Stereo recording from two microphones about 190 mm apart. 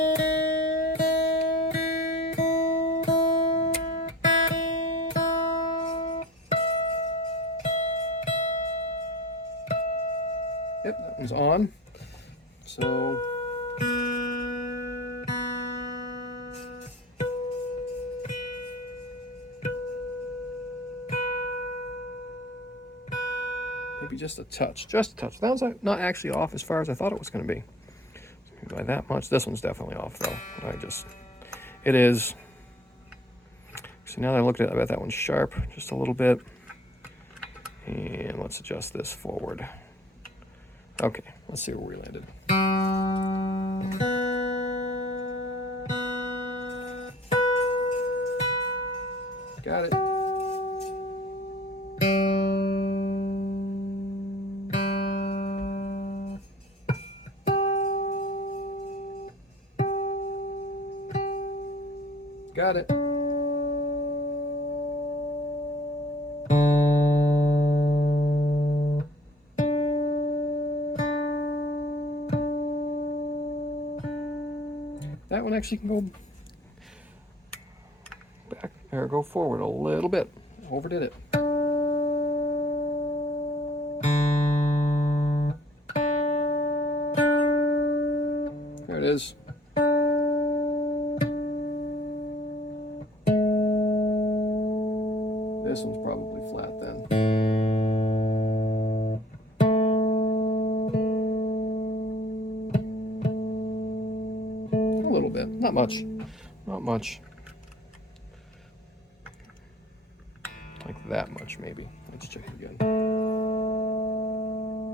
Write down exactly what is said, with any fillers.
Yep, that one's on. So maybe just a touch, just a touch. That one's not actually off as far as I thought it was going to be. By that much. This one's definitely off though. I just, it is. So now that I looked at it, I bet that one's sharp just a little bit. And let's adjust this forward. Okay, let's see where we landed. Got it. Got it. That one actually can go back or go forward a little bit. Overdid it. There it is. This one's probably flat then. A little bit, not much, not much. Like that much maybe. Let's check it again.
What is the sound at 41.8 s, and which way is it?
Speech, 60° left (ahead or behind).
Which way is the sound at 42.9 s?
30° left (ahead or behind).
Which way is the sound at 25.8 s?
5° left (ahead or behind).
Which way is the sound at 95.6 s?
70° left (ahead or behind).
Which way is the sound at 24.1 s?
70° left (ahead or behind).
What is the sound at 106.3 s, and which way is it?
Speech, 5° right (ahead or behind).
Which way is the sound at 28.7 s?
10° left (ahead or behind).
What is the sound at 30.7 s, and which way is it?
Speech, 15° left (ahead or behind).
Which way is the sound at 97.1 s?
30° left (ahead or behind).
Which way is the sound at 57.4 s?
35° left (ahead or behind).